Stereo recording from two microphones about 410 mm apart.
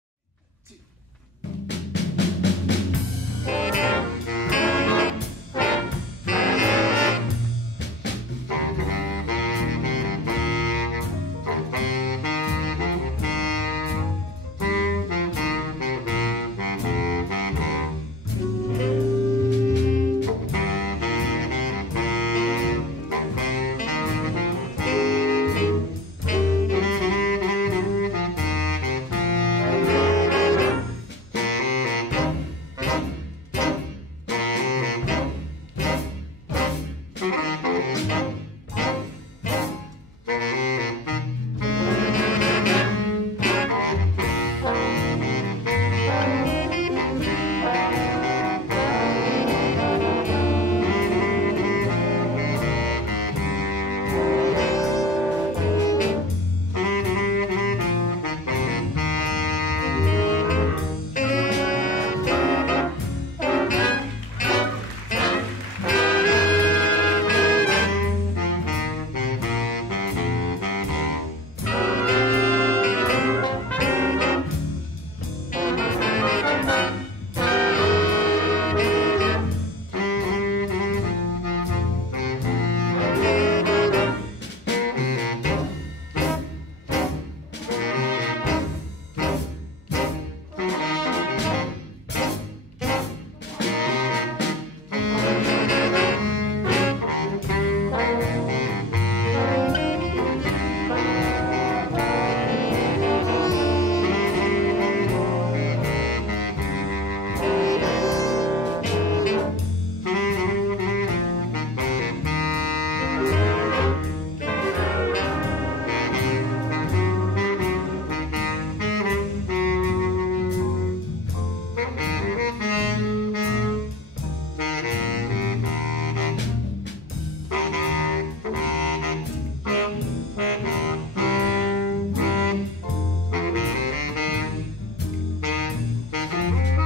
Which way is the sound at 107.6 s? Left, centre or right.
Centre.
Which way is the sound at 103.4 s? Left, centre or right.
Centre.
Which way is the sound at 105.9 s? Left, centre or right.
Right.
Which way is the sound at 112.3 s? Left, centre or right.
Right.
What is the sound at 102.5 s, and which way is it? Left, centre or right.
Music, centre.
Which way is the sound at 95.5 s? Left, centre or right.
Centre.